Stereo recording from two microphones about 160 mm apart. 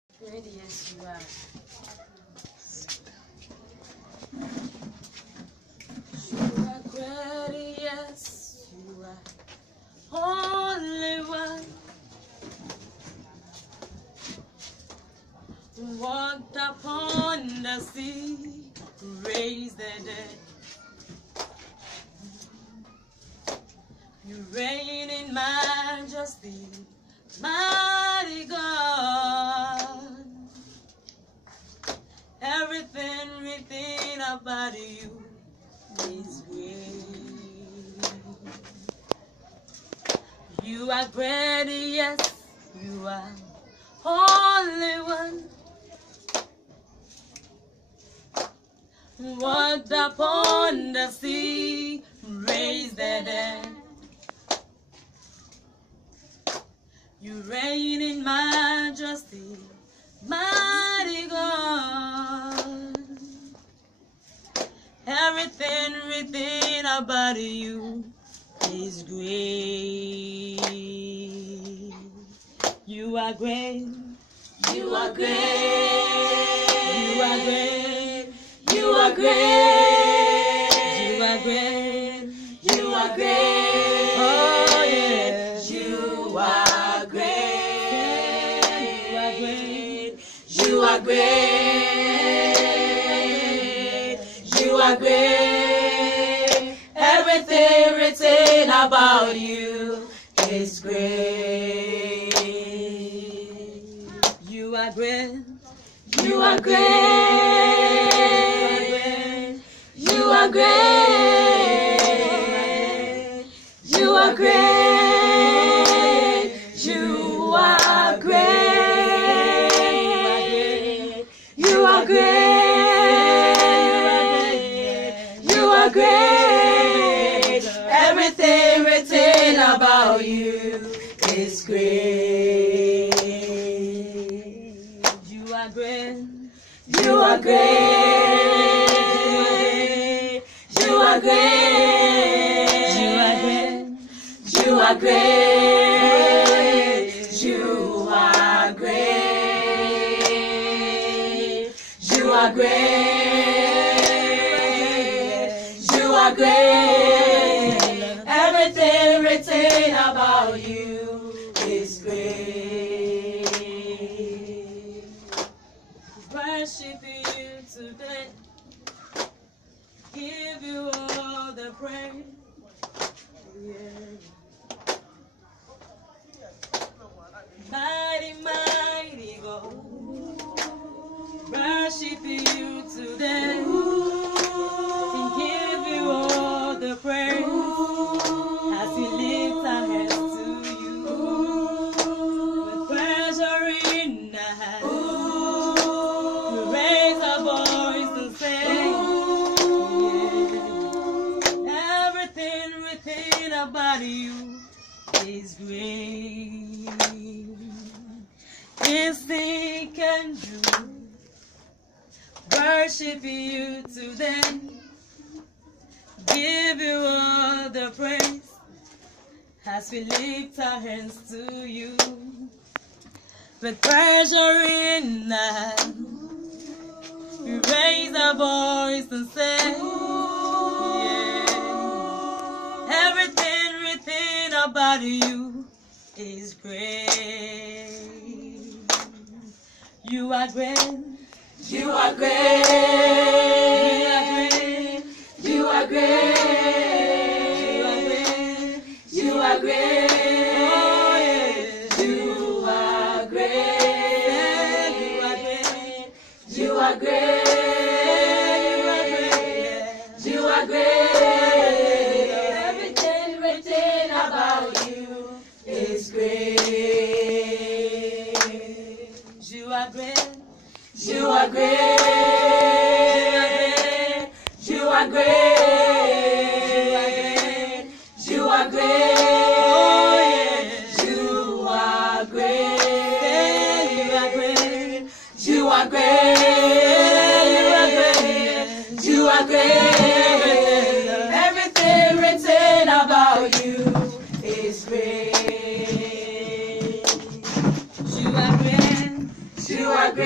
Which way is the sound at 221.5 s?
70° left (ahead or behind).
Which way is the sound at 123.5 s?
5° left (ahead or behind).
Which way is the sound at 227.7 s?
5° left (ahead or behind).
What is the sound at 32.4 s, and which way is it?
Male singing, centre (ahead or behind).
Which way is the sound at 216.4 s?
80° left.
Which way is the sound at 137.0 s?
20° right (ahead or behind).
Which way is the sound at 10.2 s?
5° right (ahead or behind).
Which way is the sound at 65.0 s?
Centre (ahead or behind).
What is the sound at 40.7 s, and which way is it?
Female singing, centre (ahead or behind).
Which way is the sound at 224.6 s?
15° right (ahead or behind).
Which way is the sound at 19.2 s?
Centre (ahead or behind).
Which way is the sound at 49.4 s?
Centre (ahead or behind).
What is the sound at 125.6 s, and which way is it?
A capella, 10° right (ahead or behind).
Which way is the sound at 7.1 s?
Centre (ahead or behind).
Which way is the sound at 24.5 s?
Centre (ahead or behind).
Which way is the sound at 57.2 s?
Centre (ahead or behind).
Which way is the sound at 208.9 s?
Centre (ahead or behind).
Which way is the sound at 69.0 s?
Centre (ahead or behind).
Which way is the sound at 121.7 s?
15° right (ahead or behind).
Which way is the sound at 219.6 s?
80° left.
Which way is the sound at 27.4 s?
Centre (ahead or behind).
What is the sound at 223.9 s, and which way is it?
Female singing, 25° right (ahead or behind).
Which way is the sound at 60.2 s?
Centre (ahead or behind).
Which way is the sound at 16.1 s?
5° left (ahead or behind).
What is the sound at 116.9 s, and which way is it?
A capella, 5° right (ahead or behind).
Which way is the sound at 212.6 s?
75° left (ahead or behind).